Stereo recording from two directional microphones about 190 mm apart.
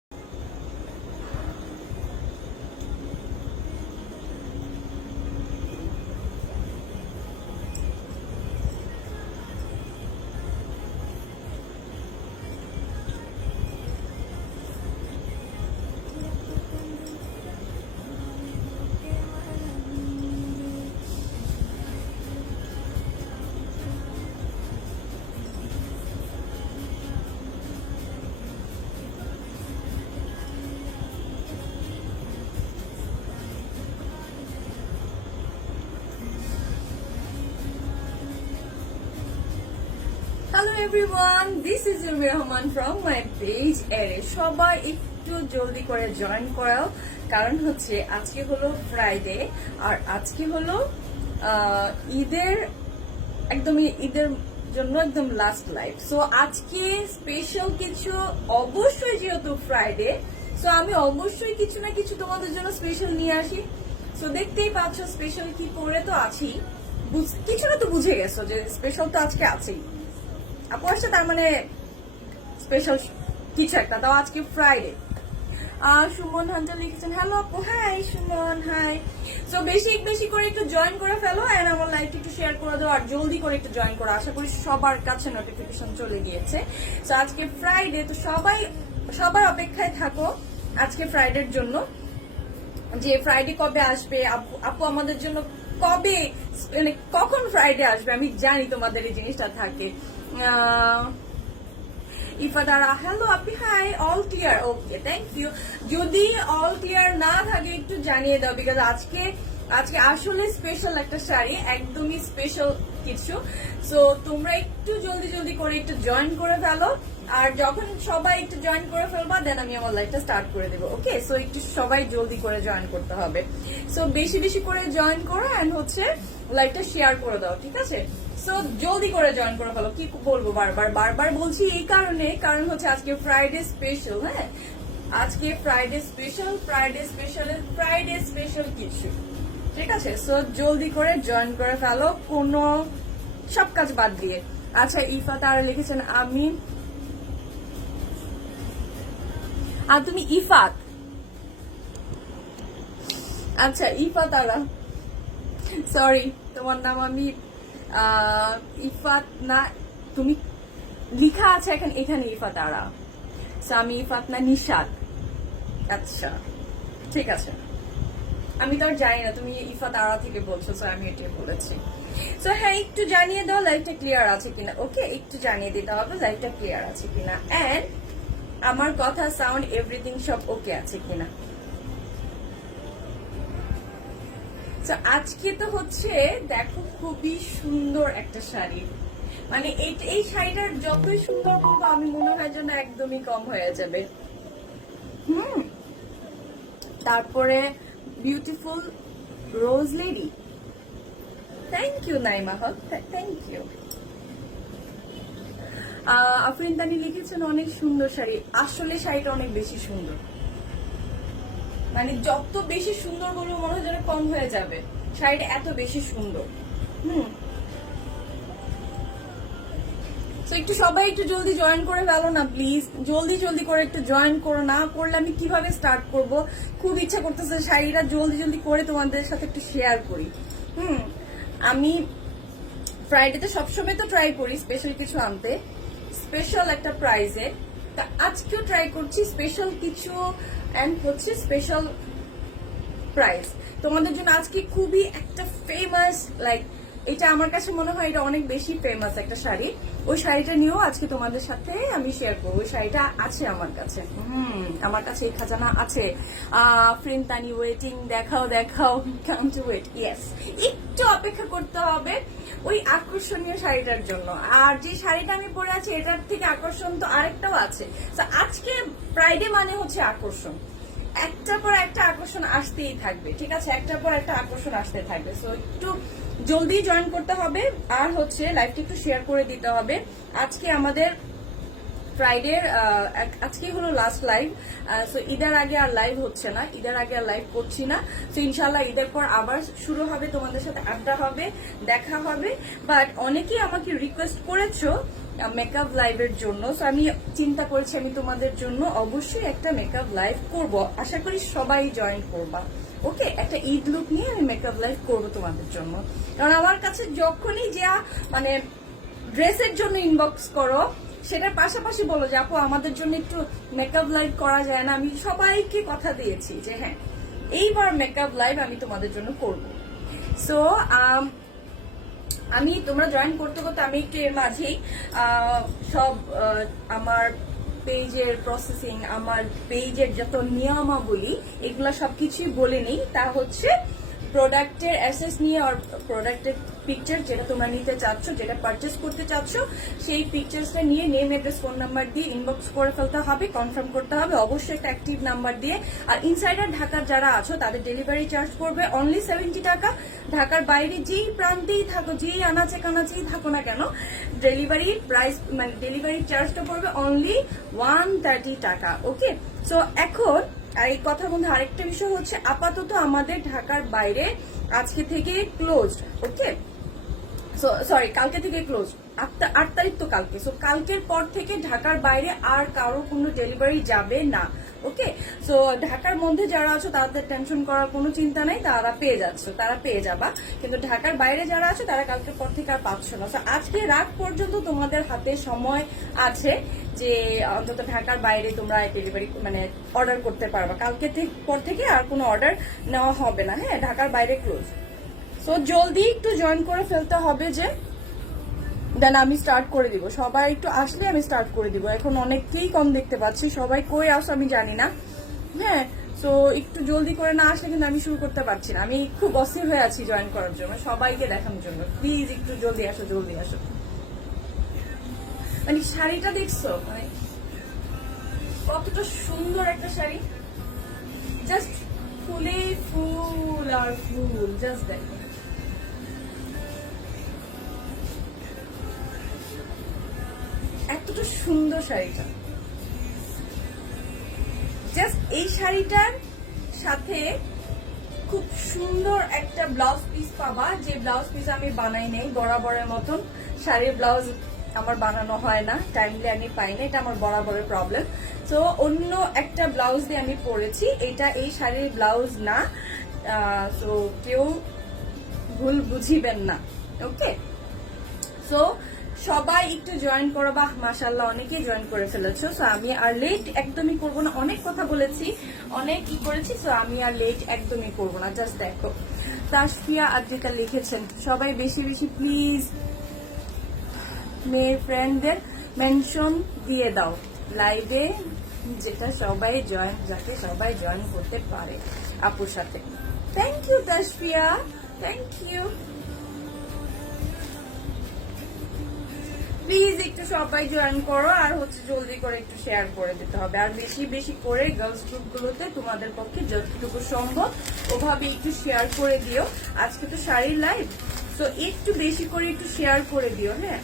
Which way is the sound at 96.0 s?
15° left (ahead or behind).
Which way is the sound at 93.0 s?
15° left (ahead or behind).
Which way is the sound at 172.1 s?
15° left (ahead or behind).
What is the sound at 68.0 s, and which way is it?
A woman's voice, 15° left (ahead or behind).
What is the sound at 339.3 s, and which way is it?
A woman's voice, 15° left (ahead or behind).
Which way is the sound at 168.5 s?
15° left (ahead or behind).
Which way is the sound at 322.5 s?
15° left (ahead or behind).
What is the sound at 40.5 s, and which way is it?
A woman's voice, 15° left (ahead or behind).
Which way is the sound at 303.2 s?
15° left (ahead or behind).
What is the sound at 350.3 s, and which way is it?
A woman's voice, 15° left (ahead or behind).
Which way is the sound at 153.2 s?
15° left (ahead or behind).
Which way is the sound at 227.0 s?
15° left (ahead or behind).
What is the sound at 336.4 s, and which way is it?
A woman's voice, 15° left (ahead or behind).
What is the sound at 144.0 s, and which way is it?
A woman's voice, 15° left (ahead or behind).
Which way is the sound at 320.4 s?
15° left (ahead or behind).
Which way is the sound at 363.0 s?
15° left (ahead or behind).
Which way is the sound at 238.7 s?
15° left (ahead or behind).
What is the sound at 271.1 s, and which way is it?
A woman's voice, 15° left (ahead or behind).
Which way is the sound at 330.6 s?
15° left (ahead or behind).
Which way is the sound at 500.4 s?
15° left (ahead or behind).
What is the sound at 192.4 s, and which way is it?
A woman's voice, 15° left (ahead or behind).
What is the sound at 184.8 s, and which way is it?
A woman's voice, 15° left (ahead or behind).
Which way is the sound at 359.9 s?
10° left (ahead or behind).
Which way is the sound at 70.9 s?
15° left (ahead or behind).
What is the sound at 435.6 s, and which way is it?
A woman's voice, 15° left (ahead or behind).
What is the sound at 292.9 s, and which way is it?
A woman's voice, 15° left (ahead or behind).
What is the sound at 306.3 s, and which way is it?
A woman's voice, 15° left (ahead or behind).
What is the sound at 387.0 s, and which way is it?
A woman's voice, 15° left (ahead or behind).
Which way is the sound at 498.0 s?
15° left (ahead or behind).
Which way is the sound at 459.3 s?
15° left (ahead or behind).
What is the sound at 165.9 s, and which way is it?
A woman's voice, 15° left (ahead or behind).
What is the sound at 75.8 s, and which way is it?
A woman's voice, 15° left (ahead or behind).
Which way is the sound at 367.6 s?
15° left (ahead or behind).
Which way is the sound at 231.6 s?
15° left (ahead or behind).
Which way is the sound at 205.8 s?
15° left (ahead or behind).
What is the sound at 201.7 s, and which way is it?
A woman's voice, 15° left (ahead or behind).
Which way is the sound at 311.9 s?
15° left (ahead or behind).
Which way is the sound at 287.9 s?
15° left (ahead or behind).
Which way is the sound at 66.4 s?
15° left (ahead or behind).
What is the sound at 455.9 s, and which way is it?
A woman's voice, 15° left (ahead or behind).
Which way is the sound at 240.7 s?
15° left (ahead or behind).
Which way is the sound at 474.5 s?
15° left (ahead or behind).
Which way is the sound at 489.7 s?
15° left (ahead or behind).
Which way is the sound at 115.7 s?
15° left (ahead or behind).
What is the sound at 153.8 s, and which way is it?
A woman's voice, 15° left (ahead or behind).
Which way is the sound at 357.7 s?
15° left (ahead or behind).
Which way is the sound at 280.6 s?
15° left (ahead or behind).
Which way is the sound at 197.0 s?
15° left (ahead or behind).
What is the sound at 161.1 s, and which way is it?
A woman's voice, 15° left (ahead or behind).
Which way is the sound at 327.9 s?
15° left (ahead or behind).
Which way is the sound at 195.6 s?
15° left (ahead or behind).